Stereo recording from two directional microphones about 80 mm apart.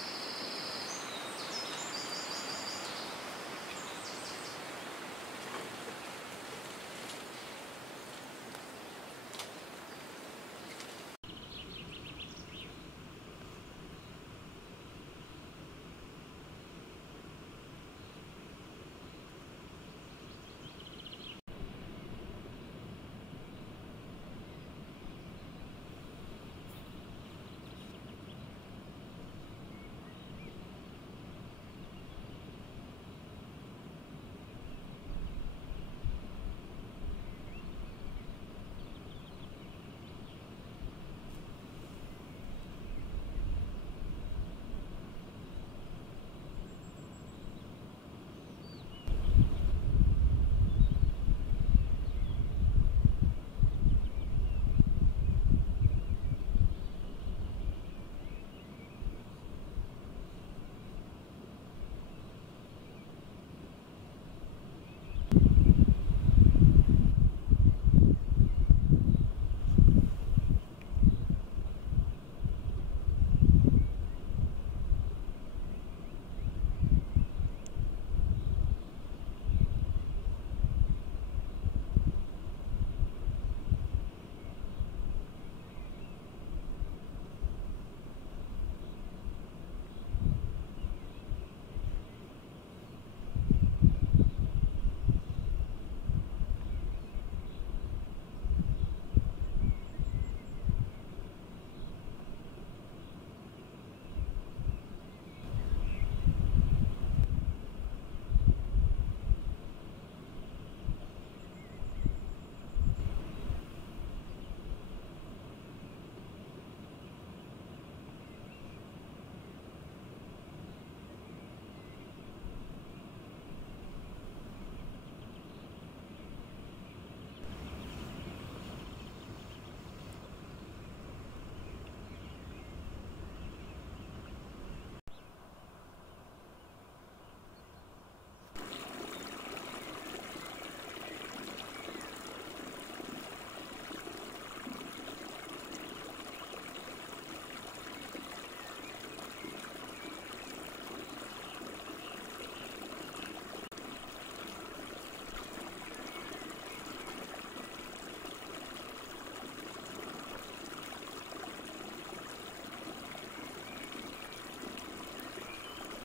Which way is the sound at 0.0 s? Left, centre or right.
Centre.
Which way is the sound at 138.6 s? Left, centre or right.
Left.